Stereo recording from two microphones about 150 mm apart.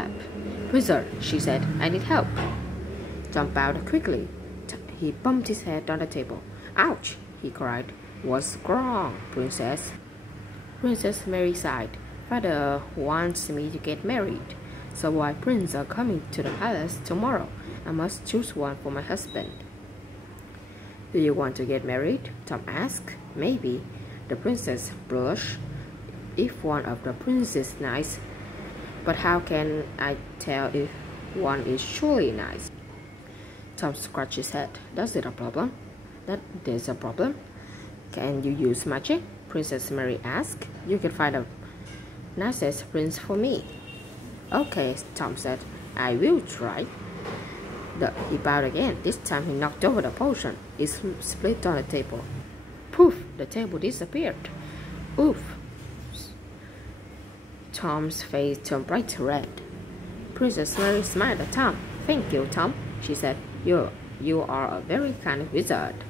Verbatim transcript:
"Wizard," she said, "I need help." Tom bowed quickly. He bumped his head on the table. "Ouch!" he cried. "What's wrong, Princess?" Princess Mary sighed. "Father wants me to get married. So while princes are coming to the palace tomorrow, I must choose one for my husband." "Do you want to get married?" Tom asked. "Maybe." The princess blushed. "If one of the princes is nice. But how can I tell if one is truly nice?" Tom scratched his head. "That's it a problem?" "That there's a problem." "Can you use magic?" Princess Mary asked. "You can find a nicest prince for me." "Okay," Tom said. "I will try." The, he bowed again. This time he knocked over the potion. It split on the table. Poof! The table disappeared. Oof! Tom's face turned bright red. Princess Mary smiled at Tom. "Thank you, Tom," she said. You, you are a very kind wizard."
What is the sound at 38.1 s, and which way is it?
A woman's voice, 15° left (ahead or behind).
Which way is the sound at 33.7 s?
10° left (ahead or behind).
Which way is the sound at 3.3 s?
15° left (ahead or behind).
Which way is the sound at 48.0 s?
20° left (ahead or behind).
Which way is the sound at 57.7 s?
5° left (ahead or behind).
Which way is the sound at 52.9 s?
5° left (ahead or behind).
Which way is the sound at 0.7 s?
Centre (ahead or behind).